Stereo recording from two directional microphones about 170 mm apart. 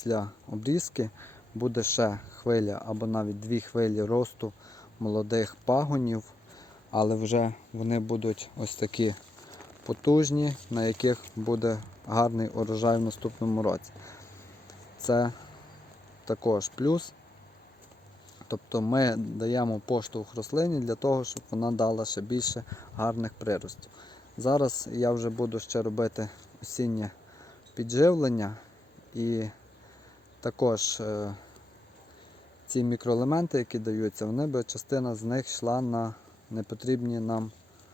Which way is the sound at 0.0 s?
20° left (ahead or behind).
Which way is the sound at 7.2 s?
45° left (ahead or behind).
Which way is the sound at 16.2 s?
20° left (ahead or behind).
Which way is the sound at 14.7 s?
25° left (ahead or behind).